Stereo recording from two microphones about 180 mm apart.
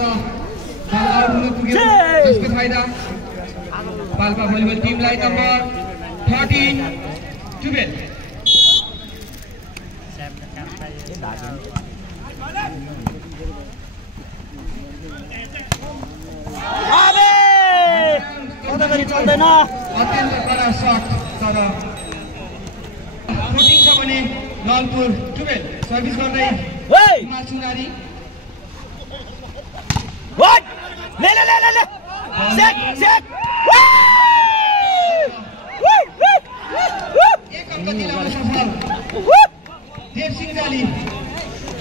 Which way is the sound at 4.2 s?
75° right (ahead or behind).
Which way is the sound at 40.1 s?
45° right (ahead or behind).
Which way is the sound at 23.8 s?
45° right (ahead or behind).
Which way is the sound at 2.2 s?
70° right (ahead or behind).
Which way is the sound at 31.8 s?
35° left (ahead or behind).